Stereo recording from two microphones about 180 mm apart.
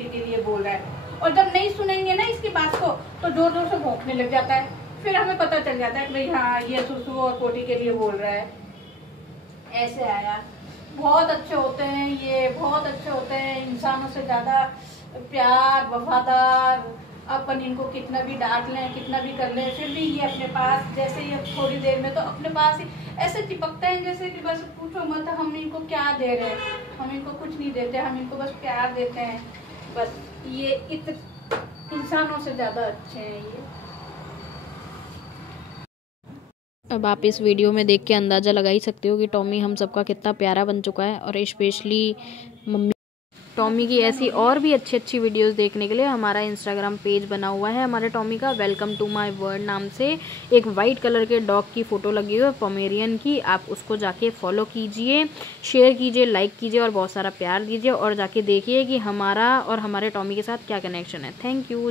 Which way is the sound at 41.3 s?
35° left (ahead or behind).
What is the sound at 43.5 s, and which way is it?
Speech, 15° left (ahead or behind).